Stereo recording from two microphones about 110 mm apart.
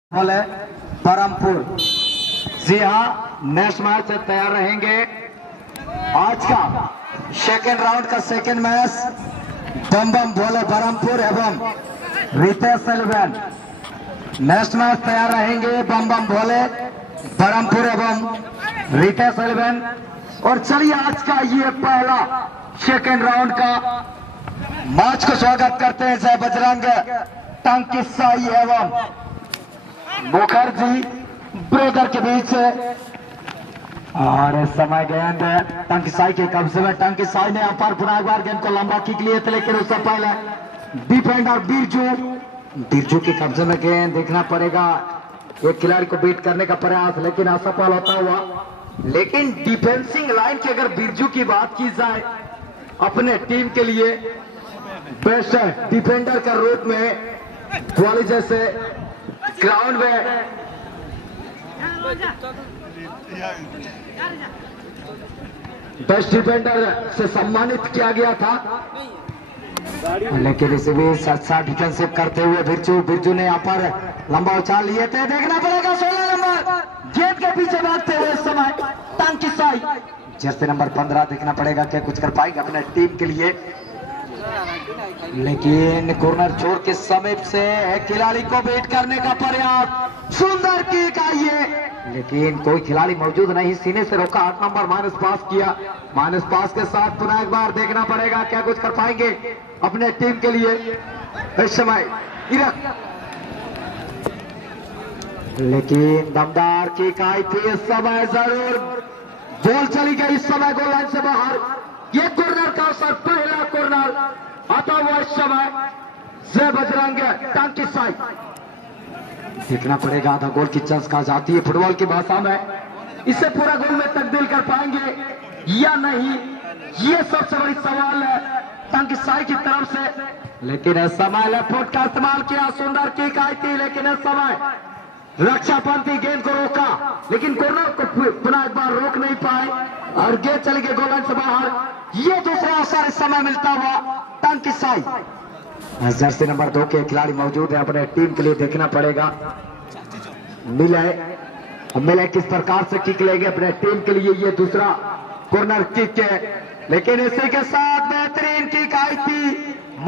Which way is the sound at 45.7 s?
40° left (ahead or behind).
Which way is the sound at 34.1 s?
5° left (ahead or behind).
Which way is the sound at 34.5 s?
15° left (ahead or behind).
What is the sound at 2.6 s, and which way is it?
A man's voice, 30° left (ahead or behind).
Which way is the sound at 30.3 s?
5° right (ahead or behind).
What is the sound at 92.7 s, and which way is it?
A man's voice, 35° left (ahead or behind).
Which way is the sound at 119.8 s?
40° left (ahead or behind).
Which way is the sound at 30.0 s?
20° left (ahead or behind).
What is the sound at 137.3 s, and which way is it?
A man's voice, 45° left (ahead or behind).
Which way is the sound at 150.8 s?
45° left (ahead or behind).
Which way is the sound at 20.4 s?
25° right (ahead or behind).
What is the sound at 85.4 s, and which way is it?
A man's voice, 25° left (ahead or behind).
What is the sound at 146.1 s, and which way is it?
A man's voice, 35° left (ahead or behind).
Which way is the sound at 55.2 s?
45° left (ahead or behind).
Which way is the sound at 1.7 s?
5° left (ahead or behind).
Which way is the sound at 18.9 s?
5° right (ahead or behind).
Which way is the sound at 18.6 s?
10° left (ahead or behind).